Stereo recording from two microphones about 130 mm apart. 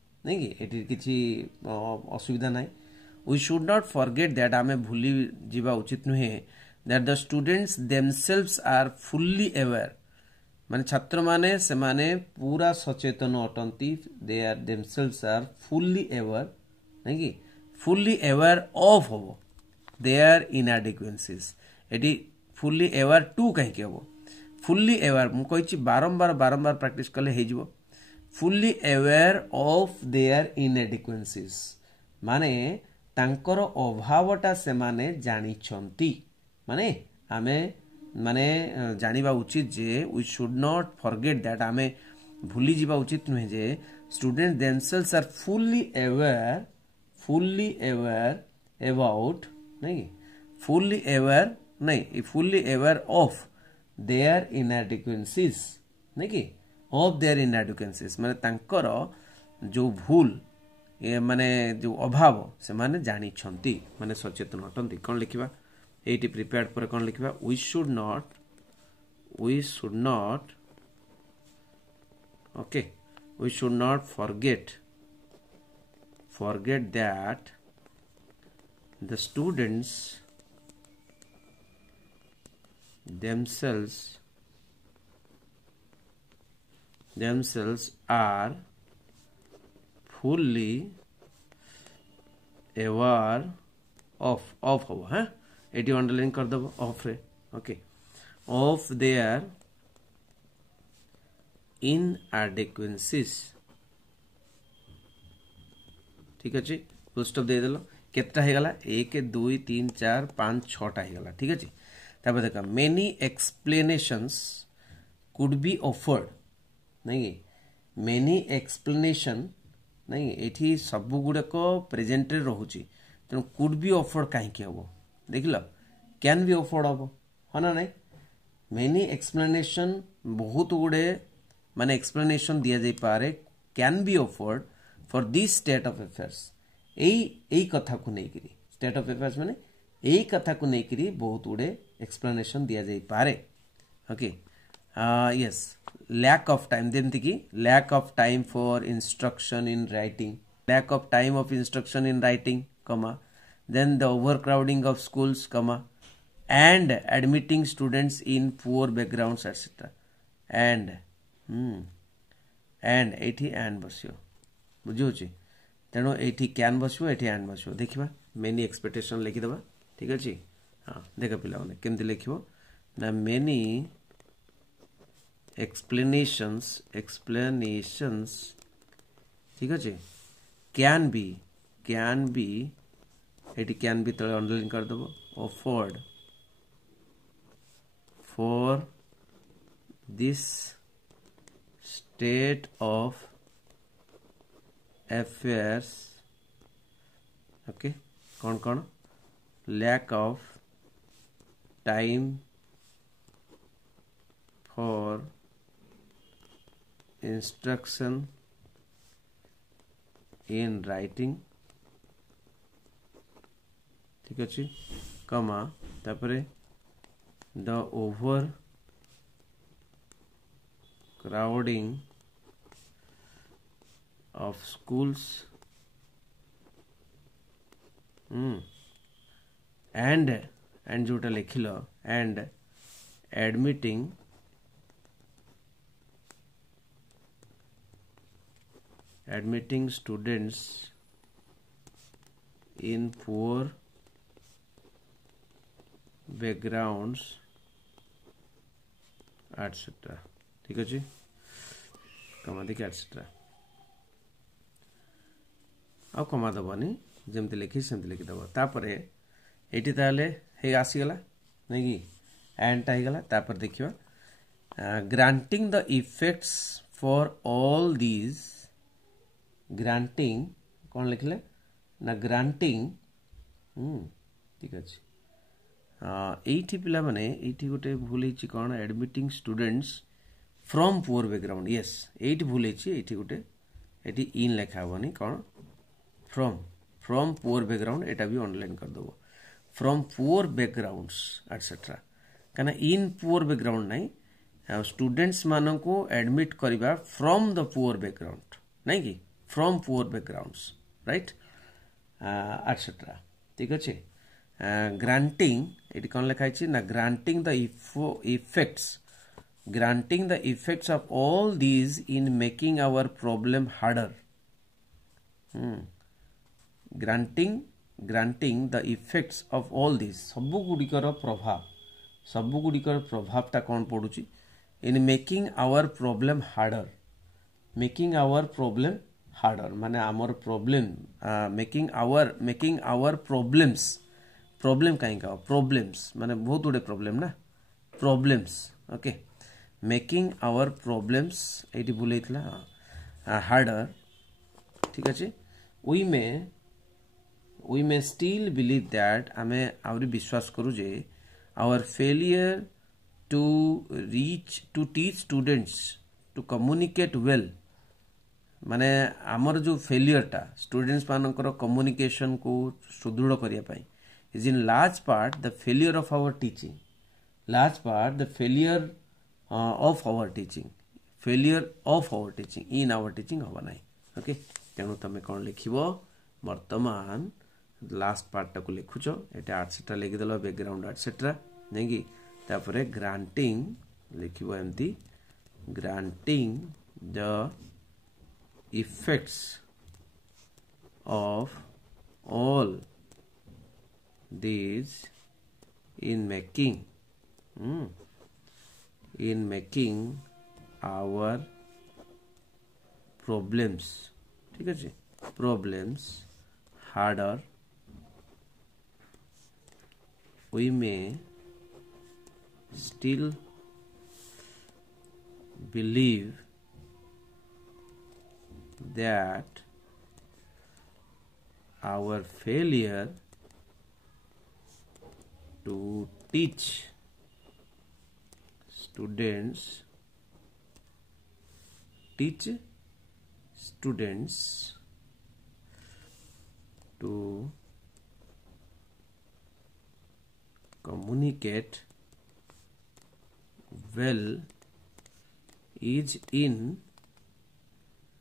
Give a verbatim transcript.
नहीं कि एटी किसी असुविधा ना we should not forget that आमे भूली जीवा उचित नुहे that the students themselves are fully aware माने छात्र माने से माने पूरा सचेतन अटंती they are themselves are fully aware नहीं कि फुल्ली अवेयर ऑफ हो there इनएडिक्वेंसीज eighty fully aware to कहीं हम फुल्ली अवेयर मुझे बारंबार बारंबार प्रैक्टिस कले हो फुल्ली अवेयर ऑफ देयर इनएडिक्वेंसीज माने तांकर अभावटा से माने जानिछंती माने आमे माने जानिबा उचित जे we should not forget that आमे भूली जीवा उचित नुहे जे student themselves are fully aware fully aware about नहीं फुल्ली अवेयर नहीं फुल्ली अवेयर ऑफ देयर इनएडिक्वेंसीज नहीं कि ऑफ देयर इनएडिक्वेंसीज माने तांकर जो भूल ये माने जो अभाव से माने जानी छंती माने सचेतन अटंती कौन लिखिबा एटी प्रिपेयर्ड पर कौन लिखिबा we should not we should not okay we should not forget forget that the students themselves themselves are fully aware of of हो हाँ एटी अंडरलाइन कर दब ऑफ रे ओके ऑफ देयर इनएडिक्वेंसीज ठीक अच्छे फुल स्टॉप दे देलो केतटा हे गला एक दुई तीन चार पाँच छटा हे गला ठीक अच्छे तापर देखा many explanations could be offered नहीं मेनी एक्सप्लेनेशन नहीं एठी सब गुड़ाक प्रेजेंट रोचे तेणु कुड बी ऑफर्ड कहीं हम देख लो कैन बी ऑफर्ड हम हाँ ना नहीं मेनी एक्सप्लेनेशन बहुत गुड़े माने एक्सप्लेनेशन दि जाई पारे can be offered for this state of affairs यही कथा को लेकर स्टेट ऑफ अफेयर्स माने यही कथा को लेकर बहुत गुड़े एक्सप्लेनेशन दि जाई पारे okay yes lack of time जेमती कि lack of time for instruction in writing lack of time of instruction in writing कमा then the overcrowding of schools कमा and admitting students in poor backgrounds etcetera and and एठी and बसियो बुझुची तेणु एठी can बसियो एठी and बसियो देखिबा many expectation लिखिदेबा ठीक अच्छे हाँ देख पिला केमती लिख ना मेनी एक्सप्लेनेशंस एक्सप्लेनेशंस ठीक अच्छे can be can be eighty can be तले अंडरलाइन कर दबो offered for this state of affairs okay कौन कौन lack of time for instruction in writing ठीक अच्छे कमा तापरे the over crowding of schools hmm and and जोटा लिखिल and admitting admitting students in poor backgrounds etc. ठीक अच्छे कमा देखिए एटसेट्रा आ कमा दबानी जमती लिखी सेमती लिखी दबा तापरे एटी ताले हे आसीगला नहीं कि एंड टाइगला तापर देखियो granting the effects for all these granting कौन लिखले ना ग्रांटिंग हम्म ठीक अच्छे एटी पिला माने एटी गोटे भूल हिची कौन admitting students from poor background yes eighty भूल हिची एटी गोटे एटी इन लिखा होनी कौन फ्रॉम फ्रॉम पुअर बैकग्राउंड एटा भी ऑनलाइन कर दो फ्रॉम पुअर बैकग्राउंड्स एटसेट्रा कना इन पुअर बैकग्राउंड नहीं स्टूडेंट्स मानन को एडमिट करिबा फ्रॉम द पुअर बैकग्राउंड नहीं कि from poor backgrounds right etcetera ठीक अच्छे ग्रांटिंग एटी कौन लिखा है ना granting the effects granting the effects of all these in making our problem harder granting granting the effects of all these सबु गुडिकर प्रभाव सबु गुडिकर प्रभावटा कौन पड़ुची in making our problem harder making our problem harder माने our problem making our making our problems problem कहीं का problems माने बहुत गुड़े प्रॉब्लम ना problems okay making our problems eighty भूल हार्डर ठीक अच्छे वी में वी में स्टिल बिलीव दैट आमे आउरी विश्वास करू जे our failure to reach to teach students to communicate well माने आमर जो फेलियर टा स्टूडेंट्स मानकर कम्युनिकेशन को सुदृढ़ करिया पाई is in large part the failure of our teaching large part the failure uh, of our teaching failure of our teaching in our teaching होगा नहीं ओके तेणु तमें कौन लिखिबो वर्तमान लास्ट पार्ट को लिखुचो एटा एटसेट्रा लिखि देलो बैकग्राउंड एटसेट्रा नहीं कि तापरे ग्रांटिंग लिखिबो एमती granting the effects of all these in making hmm, in making our problems ठीक है जी problems harder we may still believe that our failure to teach students teach students to communicate well is in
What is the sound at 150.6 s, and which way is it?
Speech, 20° left (ahead or behind).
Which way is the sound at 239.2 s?
15° left (ahead or behind).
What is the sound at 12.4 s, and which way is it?
Speech, 30° left (ahead or behind).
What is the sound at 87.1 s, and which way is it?
Speech, 15° left (ahead or behind).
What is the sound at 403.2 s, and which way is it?
Speech, 20° left (ahead or behind).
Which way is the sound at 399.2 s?
20° left (ahead or behind).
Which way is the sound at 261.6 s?
30° left (ahead or behind).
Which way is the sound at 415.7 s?
15° left (ahead or behind).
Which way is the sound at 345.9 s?
35° left (ahead or behind).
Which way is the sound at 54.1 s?
30° left (ahead or behind).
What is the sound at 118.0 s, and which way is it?
Speech, 30° left (ahead or behind).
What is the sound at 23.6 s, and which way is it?
Speech, 20° left (ahead or behind).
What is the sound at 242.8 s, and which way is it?
Speech, 15° left (ahead or behind).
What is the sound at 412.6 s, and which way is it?
Speech, 15° left (ahead or behind).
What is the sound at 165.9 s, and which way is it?
Speech, 20° left (ahead or behind).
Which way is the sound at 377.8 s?
20° left (ahead or behind).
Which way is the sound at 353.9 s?
20° left (ahead or behind).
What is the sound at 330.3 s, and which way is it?
Speech, 35° left (ahead or behind).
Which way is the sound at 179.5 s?
20° left (ahead or behind).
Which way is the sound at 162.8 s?
20° left (ahead or behind).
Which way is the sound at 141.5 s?
30° left (ahead or behind).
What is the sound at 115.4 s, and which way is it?
Speech, 20° left (ahead or behind).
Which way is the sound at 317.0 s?
20° left (ahead or behind).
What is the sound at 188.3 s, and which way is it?
Speech, 15° left (ahead or behind).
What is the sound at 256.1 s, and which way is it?
Speech, 10° left (ahead or behind).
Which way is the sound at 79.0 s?
10° left (ahead or behind).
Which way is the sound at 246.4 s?
15° left (ahead or behind).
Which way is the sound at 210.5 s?
15° left (ahead or behind).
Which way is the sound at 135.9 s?
35° left (ahead or behind).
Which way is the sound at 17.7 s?
15° left (ahead or behind).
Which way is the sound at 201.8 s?
20° left (ahead or behind).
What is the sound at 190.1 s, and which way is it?
Speech, 20° left (ahead or behind).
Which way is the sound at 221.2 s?
15° left (ahead or behind).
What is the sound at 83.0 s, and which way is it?
Speech, 10° left (ahead or behind).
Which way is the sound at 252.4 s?
15° left (ahead or behind).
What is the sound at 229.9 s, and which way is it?
Speech, 15° left (ahead or behind).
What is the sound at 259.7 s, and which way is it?
Speech, 15° left (ahead or behind).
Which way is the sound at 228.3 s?
20° left (ahead or behind).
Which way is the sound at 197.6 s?
20° left (ahead or behind).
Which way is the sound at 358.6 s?
20° left (ahead or behind).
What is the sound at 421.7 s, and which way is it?
Speech, 15° left (ahead or behind).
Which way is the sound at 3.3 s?
20° left (ahead or behind).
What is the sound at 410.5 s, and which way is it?
Speech, 15° left (ahead or behind).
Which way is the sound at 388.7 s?
20° left (ahead or behind).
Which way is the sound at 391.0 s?
15° left (ahead or behind).